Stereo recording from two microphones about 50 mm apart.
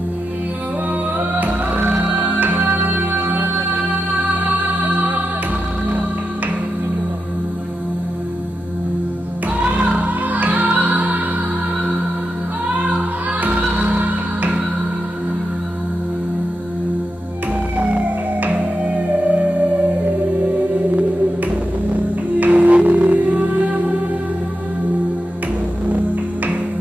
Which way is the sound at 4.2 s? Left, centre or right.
Right.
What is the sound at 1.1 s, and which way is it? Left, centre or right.
Music, right.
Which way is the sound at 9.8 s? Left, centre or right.
Right.